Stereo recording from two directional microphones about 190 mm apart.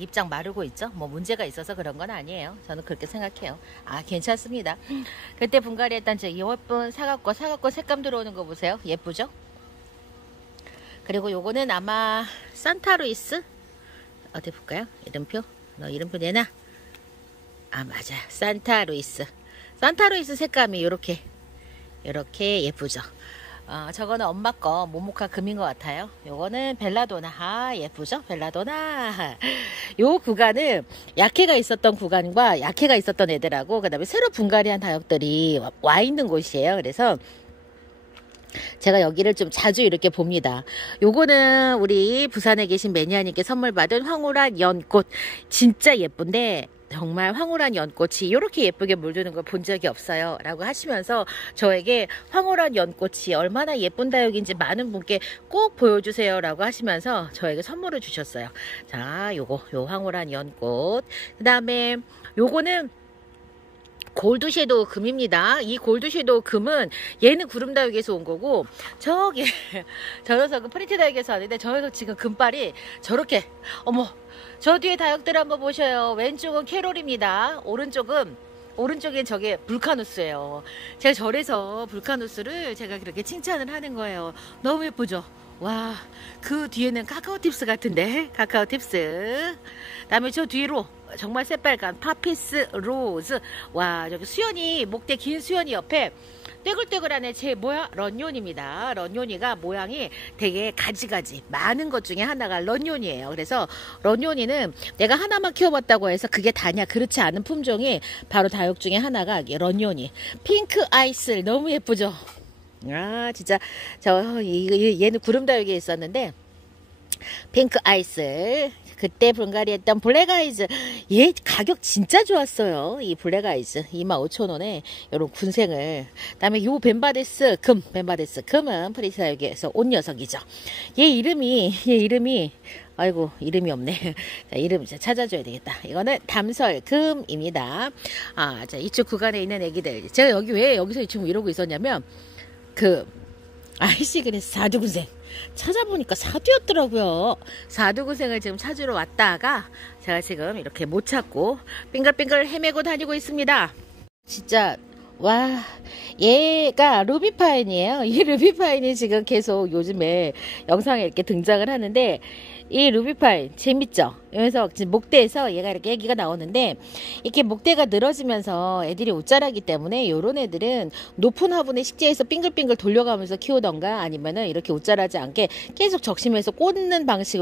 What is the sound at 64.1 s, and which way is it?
Speech, 10° left (ahead or behind).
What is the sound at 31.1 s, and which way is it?
Speech, 25° left (ahead or behind).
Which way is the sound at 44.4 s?
10° left (ahead or behind).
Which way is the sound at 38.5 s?
20° left (ahead or behind).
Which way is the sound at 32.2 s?
20° left (ahead or behind).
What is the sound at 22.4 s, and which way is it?
Speech, centre (ahead or behind).